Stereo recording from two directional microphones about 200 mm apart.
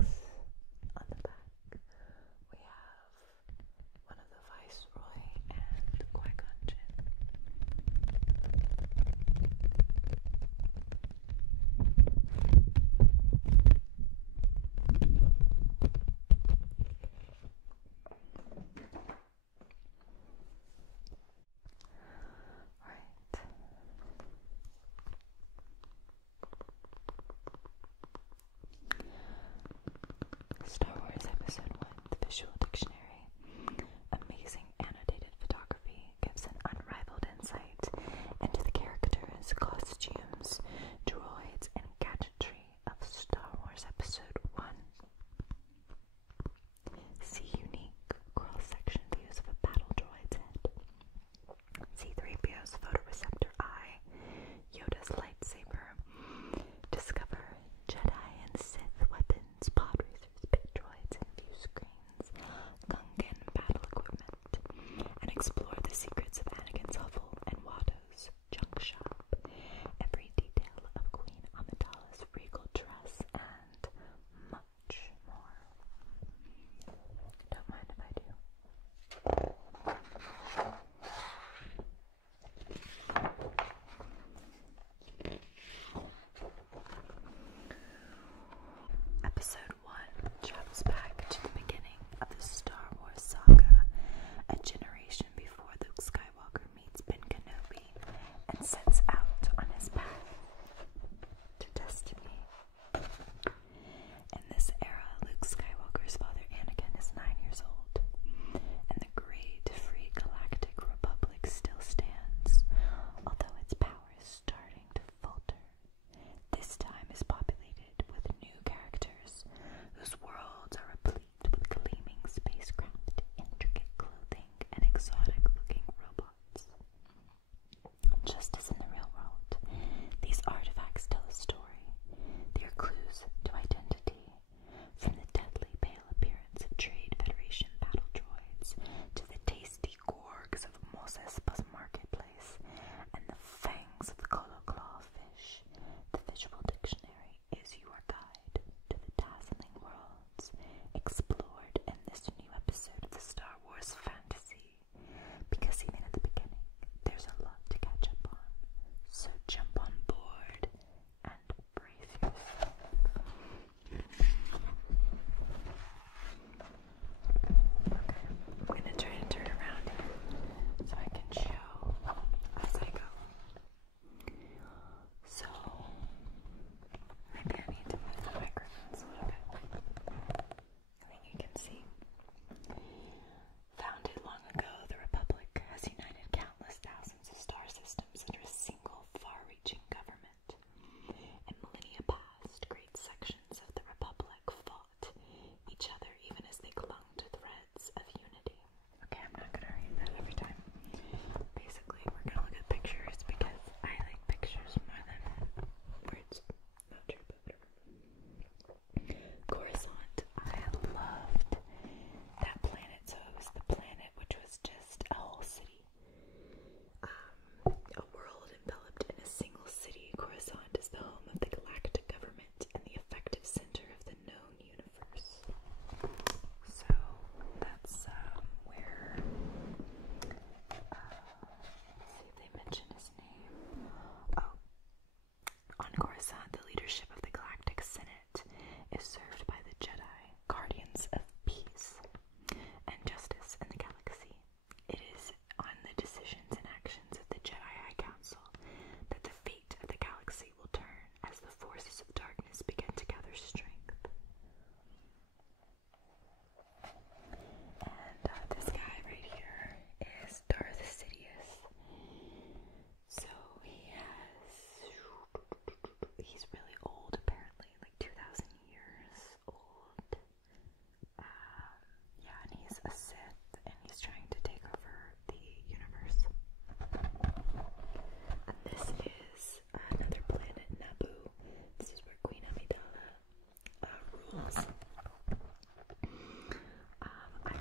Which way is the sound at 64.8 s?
35° left (ahead or behind).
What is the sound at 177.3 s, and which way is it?
Whispering, 55° left (ahead or behind).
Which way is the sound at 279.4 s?
40° left (ahead or behind).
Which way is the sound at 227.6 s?
25° left (ahead or behind).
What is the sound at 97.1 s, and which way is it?
Whispering, 10° right (ahead or behind).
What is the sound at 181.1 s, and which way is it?
Whispering, 35° left (ahead or behind).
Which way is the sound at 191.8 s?
25° left (ahead or behind).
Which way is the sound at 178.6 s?
15° left (ahead or behind).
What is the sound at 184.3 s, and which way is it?
Whispering, 30° left (ahead or behind).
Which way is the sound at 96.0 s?
25° right (ahead or behind).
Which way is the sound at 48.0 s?
40° left (ahead or behind).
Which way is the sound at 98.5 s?
10° left (ahead or behind).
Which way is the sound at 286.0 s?
15° left (ahead or behind).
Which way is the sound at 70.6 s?
30° left (ahead or behind).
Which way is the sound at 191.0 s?
35° left (ahead or behind).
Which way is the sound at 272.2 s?
20° left (ahead or behind).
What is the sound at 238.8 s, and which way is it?
Whispering, 10° right (ahead or behind).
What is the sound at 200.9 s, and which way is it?
Clip-clop, 35° left (ahead or behind).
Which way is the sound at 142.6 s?
15° right (ahead or behind).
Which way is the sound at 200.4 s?
35° left (ahead or behind).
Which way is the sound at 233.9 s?
15° left (ahead or behind).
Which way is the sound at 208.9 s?
40° left (ahead or behind).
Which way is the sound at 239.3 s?
25° right (ahead or behind).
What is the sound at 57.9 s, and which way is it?
Whispering, 30° right (ahead or behind).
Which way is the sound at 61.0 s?
15° left (ahead or behind).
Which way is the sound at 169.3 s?
5° right (ahead or behind).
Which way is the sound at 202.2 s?
40° left (ahead or behind).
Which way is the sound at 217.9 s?
10° left (ahead or behind).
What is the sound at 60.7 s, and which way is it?
Whispering, centre (ahead or behind).